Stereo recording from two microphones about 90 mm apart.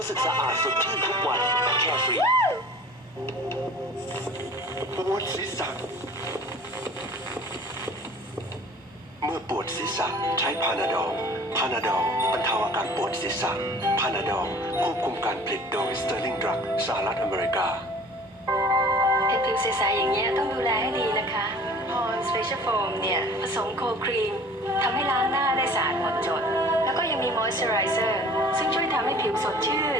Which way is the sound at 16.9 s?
45° right (ahead or behind).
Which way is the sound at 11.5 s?
45° right (ahead or behind).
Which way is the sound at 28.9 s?
40° right (ahead or behind).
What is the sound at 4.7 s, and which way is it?
Music, 35° right (ahead or behind).